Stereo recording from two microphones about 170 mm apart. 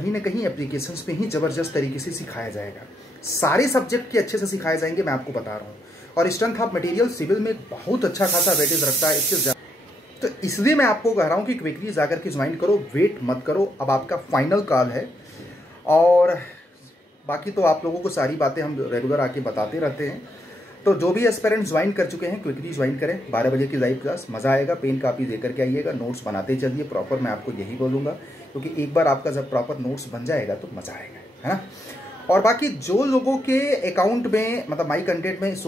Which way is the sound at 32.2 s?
15° left (ahead or behind).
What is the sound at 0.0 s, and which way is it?
A woman's voice, 15° left (ahead or behind).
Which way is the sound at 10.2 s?
20° left (ahead or behind).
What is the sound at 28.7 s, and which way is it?
Speech, 15° left (ahead or behind).